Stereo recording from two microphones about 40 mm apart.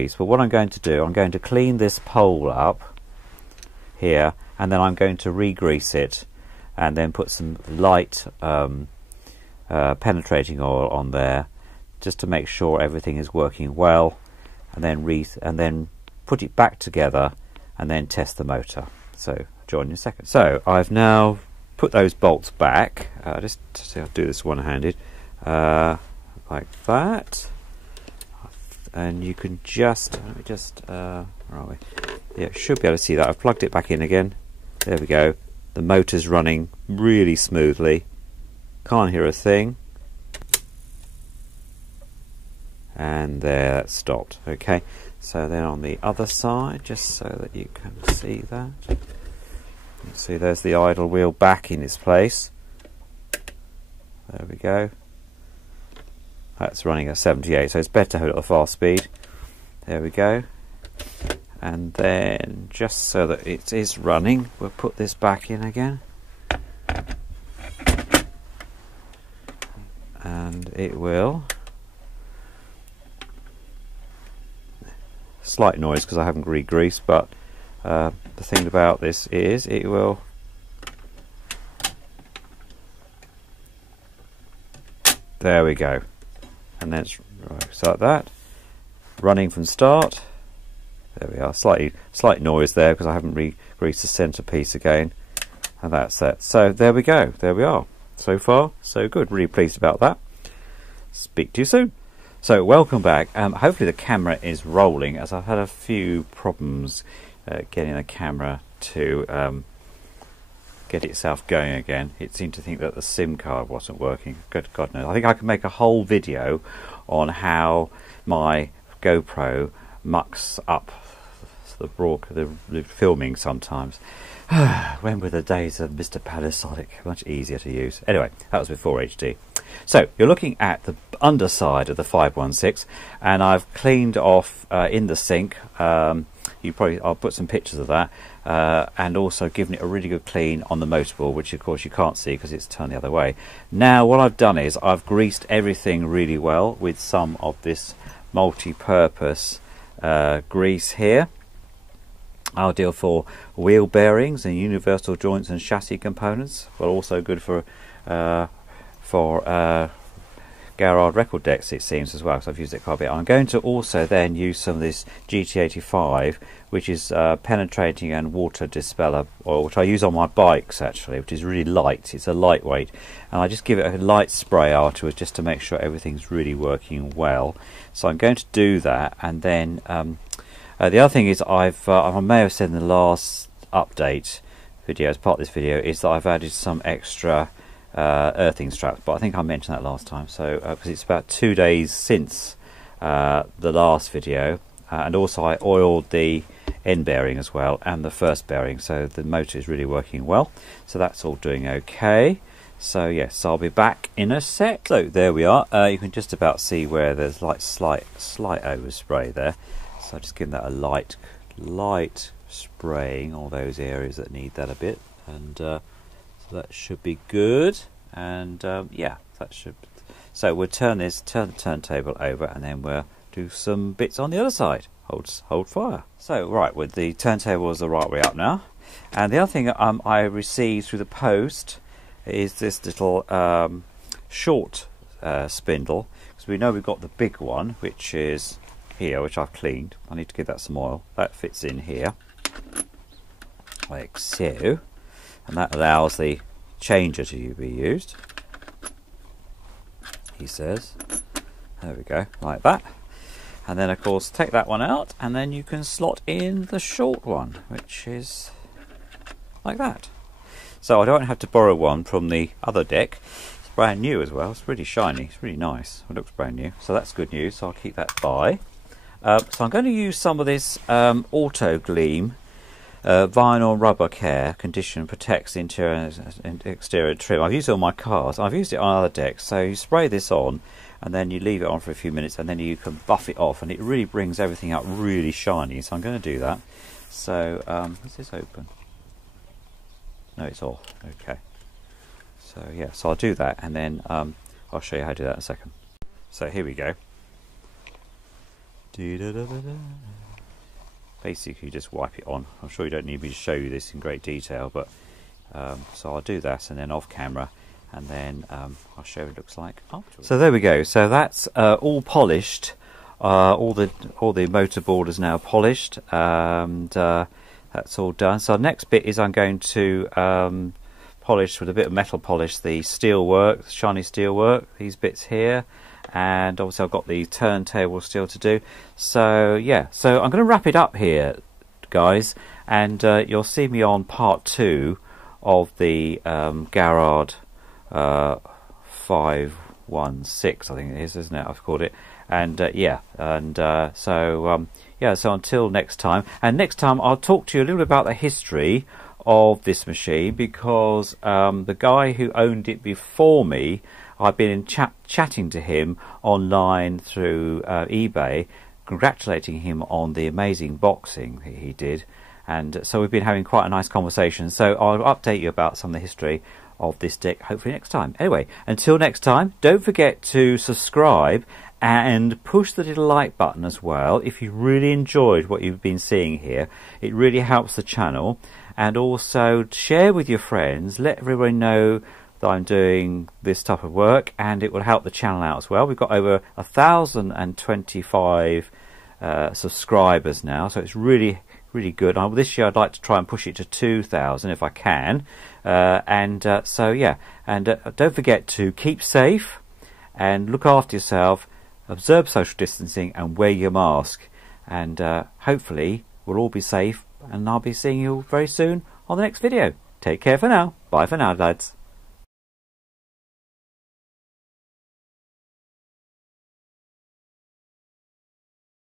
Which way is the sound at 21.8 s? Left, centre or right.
Right.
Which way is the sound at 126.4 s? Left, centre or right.
Right.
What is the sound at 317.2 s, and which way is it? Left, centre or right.
Speech, centre.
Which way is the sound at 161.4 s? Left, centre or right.
Right.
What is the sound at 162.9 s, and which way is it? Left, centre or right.
Speech, centre.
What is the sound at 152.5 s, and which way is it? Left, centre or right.
Speech, centre.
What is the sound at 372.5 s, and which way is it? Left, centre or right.
Speech, right.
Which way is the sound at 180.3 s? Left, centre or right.
Centre.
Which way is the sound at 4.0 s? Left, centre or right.
Right.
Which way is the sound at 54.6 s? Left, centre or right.
Right.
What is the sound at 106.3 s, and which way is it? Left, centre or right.
Speech, right.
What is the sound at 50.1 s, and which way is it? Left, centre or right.
Speech, right.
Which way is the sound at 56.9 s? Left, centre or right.
Centre.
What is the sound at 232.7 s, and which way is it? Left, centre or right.
Speech, centre.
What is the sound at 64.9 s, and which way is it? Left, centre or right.
Speech, right.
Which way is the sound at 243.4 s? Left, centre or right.
Centre.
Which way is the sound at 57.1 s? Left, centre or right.
Right.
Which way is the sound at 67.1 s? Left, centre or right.
Centre.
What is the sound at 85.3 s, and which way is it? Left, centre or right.
Speech, right.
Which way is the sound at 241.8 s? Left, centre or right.
Centre.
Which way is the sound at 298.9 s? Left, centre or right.
Centre.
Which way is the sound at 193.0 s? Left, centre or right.
Centre.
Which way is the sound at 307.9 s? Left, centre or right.
Centre.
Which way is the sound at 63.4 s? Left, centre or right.
Centre.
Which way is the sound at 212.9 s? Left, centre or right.
Centre.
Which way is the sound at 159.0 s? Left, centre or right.
Centre.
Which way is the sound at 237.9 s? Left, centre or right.
Centre.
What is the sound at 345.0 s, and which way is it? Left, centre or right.
Speech, right.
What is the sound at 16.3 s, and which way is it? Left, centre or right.
Speech, right.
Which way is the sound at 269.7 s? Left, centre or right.
Centre.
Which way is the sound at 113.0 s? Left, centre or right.
Right.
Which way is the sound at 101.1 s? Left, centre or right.
Right.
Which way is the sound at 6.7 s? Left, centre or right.
Right.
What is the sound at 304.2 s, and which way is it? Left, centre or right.
Speech, centre.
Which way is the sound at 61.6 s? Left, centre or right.
Centre.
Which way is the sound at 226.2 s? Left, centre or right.
Centre.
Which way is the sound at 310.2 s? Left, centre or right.
Centre.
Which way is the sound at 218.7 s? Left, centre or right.
Centre.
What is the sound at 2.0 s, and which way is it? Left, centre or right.
Speech, right.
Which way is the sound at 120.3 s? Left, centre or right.
Right.